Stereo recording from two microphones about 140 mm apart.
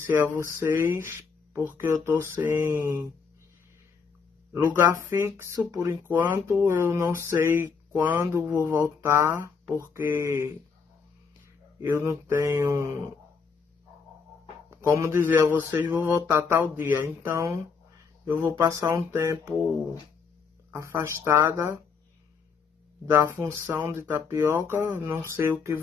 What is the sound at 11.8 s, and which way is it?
Speech, 20° right (ahead or behind).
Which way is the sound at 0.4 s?
20° right (ahead or behind).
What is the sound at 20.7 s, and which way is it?
Speech, 20° right (ahead or behind).